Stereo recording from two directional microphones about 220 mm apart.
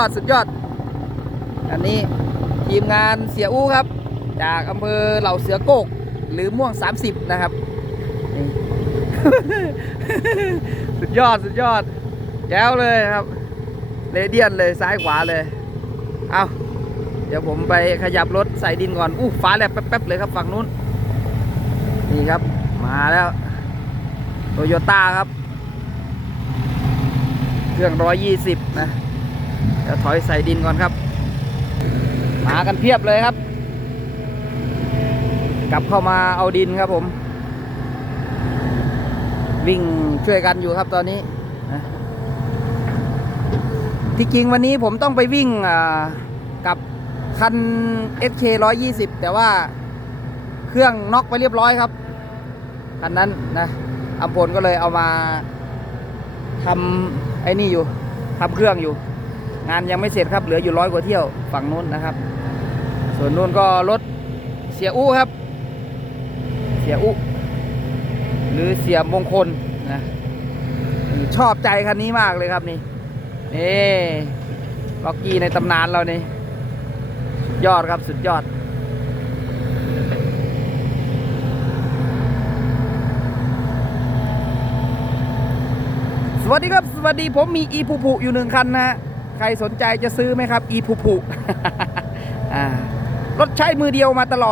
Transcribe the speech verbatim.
สุดยอดอันนี้ทีมงานเสียอู้ครับจากอำเภอเหล่าเสือโกกหรือม่วงสามสิบนะครับ สุดยอดสุดยอดแจ๋วเลยครับเรเดียนเลยซ้ายขวาเลยเอาเดี๋ยวผมไปขยับรถใส่ดินก่อนอู้ฟ้าแลบแป๊บๆเลยครับฝั่งนู้นนี่ครับมาแล้วโตโยต้าครับเครื่องร้อยยี่สิบนะเดี๋ยวถอยใส่ดินก่อนครับมากันเพียบเลยครับกลับเข้ามาเอาดินครับผมวิ่งช่วยกันอยู่ครับตอนนี้นะที่จริงวันนี้ผมต้องไปวิ่งกับคัน เอส เค หนึ่งร้อยยี่สิบแต่ว่าเครื่องน็อกไปเรียบร้อยครับคันนั้นนะอัมพลก็เลยเอามาทำไอ้นี่อยู่ทำเครื่องอยู่งานยังไม่เสร็จครับเหลืออยู่ร้อยกว่าเที่ยวฝั่งนู้นนะครับส่วนนู้นก็รถเสียอู้ครับเสียอู้หรือเสียมงคลนะชอบใจคันนี้มากเลยครับนี่นี่ล็อกกี้ในตำนานเรานี่ยอดครับสุดยอดสวัสดีครับสวัสดีผมมีอีพูพูอยู่หนึ่งคันนะใครสนใจจะซื้อไหมครับอีพูพู รถใช้มือเดียวมาตลอด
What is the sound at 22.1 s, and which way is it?
Speech, 15° left (ahead or behind).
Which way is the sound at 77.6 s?
10° left (ahead or behind).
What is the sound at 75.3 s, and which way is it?
Speech, 10° left (ahead or behind).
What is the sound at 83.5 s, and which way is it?
Vehicle, 15° left (ahead or behind).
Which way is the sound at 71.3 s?
15° left (ahead or behind).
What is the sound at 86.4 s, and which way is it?
Speech, 10° left (ahead or behind).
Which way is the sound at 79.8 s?
50° right (ahead or behind).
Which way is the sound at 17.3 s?
10° left (ahead or behind).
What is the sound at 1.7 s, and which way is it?
Speech, 15° left (ahead or behind).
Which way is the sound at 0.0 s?
10° left (ahead or behind).